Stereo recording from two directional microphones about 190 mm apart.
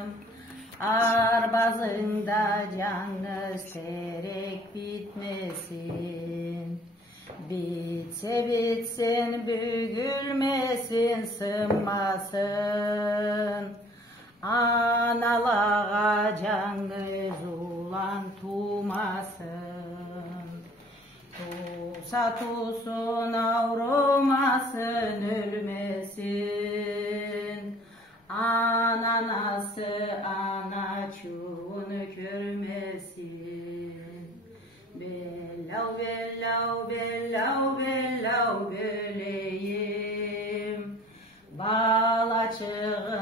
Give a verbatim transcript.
Arpazında canınız terek bitmesin. Bitse bitsin, bükülmesin, sınmasın. Analağa canınız ulan tuğmasın. Tuğsa tuğsun, avrumasın, ölmesin. Ananası anaçuğunu görmesin. Bellau bellau bellau bellau beleyim. Balaçığın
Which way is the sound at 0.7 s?
10° left (ahead or behind).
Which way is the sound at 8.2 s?
15° left (ahead or behind).